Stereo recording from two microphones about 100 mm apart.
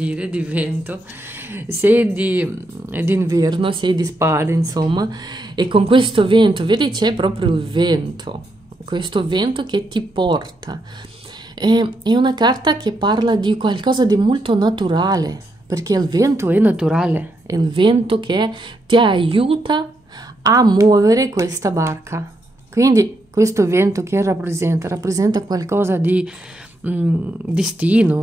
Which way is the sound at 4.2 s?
25° right (ahead or behind).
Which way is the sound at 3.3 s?
50° right (ahead or behind).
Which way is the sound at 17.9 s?
65° right (ahead or behind).